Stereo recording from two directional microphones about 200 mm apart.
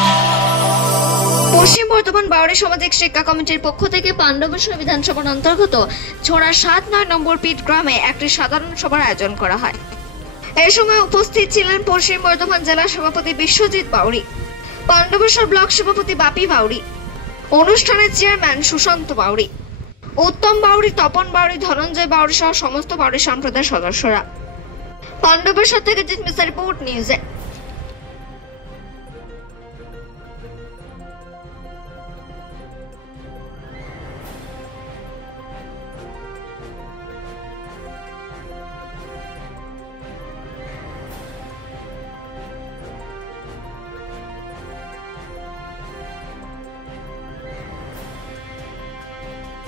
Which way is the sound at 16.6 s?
45° left (ahead or behind).